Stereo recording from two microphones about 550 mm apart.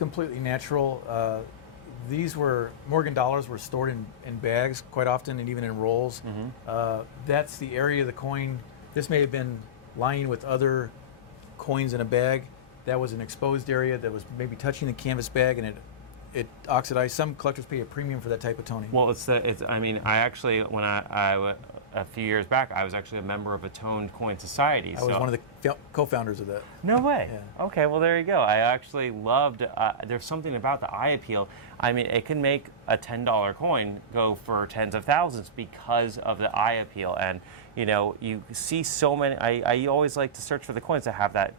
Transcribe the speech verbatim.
completely natural. Uh, these were, Morgan dollars were stored in, in bags quite often and even in rolls. Mm-hmm. uh, that's the area of the coin. This may have been lying with other coins in a bag. That was an exposed area that was maybe touching the canvas bag and it it oxidized. Some collectors pay a premium for that type of toning. Well, it's the, it's, I mean, I actually, when I, I, a few years back, I was actually a member of a toned coin society. I so. was one of the co-founders of that. No way. Yeah. Okay, well, there you go. I actually loved, uh, there's something about the eye appeal. I mean, it can make a ten dollar coin go for tens of thousands because of the eye appeal. And, you know, you see so many, I, I always like to search for the coins that have that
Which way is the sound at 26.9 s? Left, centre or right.
Right.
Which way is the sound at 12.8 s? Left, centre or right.
Left.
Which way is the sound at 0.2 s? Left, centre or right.
Left.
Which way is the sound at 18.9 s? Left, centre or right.
Right.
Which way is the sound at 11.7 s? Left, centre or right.
Left.